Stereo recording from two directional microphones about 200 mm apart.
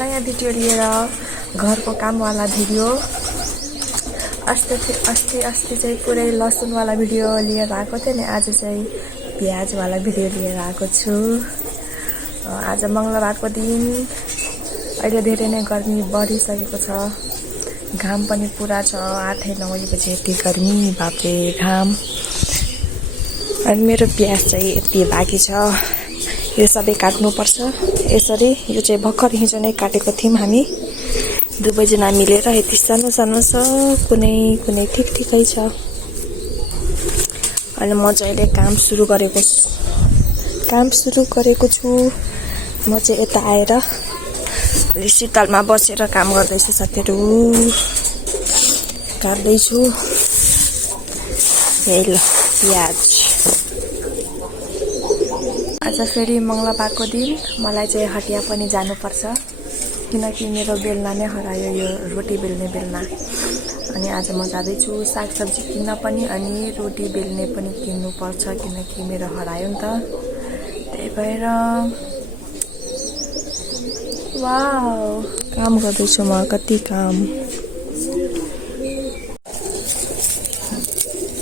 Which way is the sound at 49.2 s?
25° left (ahead or behind).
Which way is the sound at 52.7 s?
5° left (ahead or behind).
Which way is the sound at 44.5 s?
Centre (ahead or behind).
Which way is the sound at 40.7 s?
20° left (ahead or behind).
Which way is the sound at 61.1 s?
10° right (ahead or behind).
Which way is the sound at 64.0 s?
10° right (ahead or behind).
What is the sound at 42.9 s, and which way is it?
A woman's voice, 20° left (ahead or behind).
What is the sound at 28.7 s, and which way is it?
Speech, centre (ahead or behind).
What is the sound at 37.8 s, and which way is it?
Speech, 10° left (ahead or behind).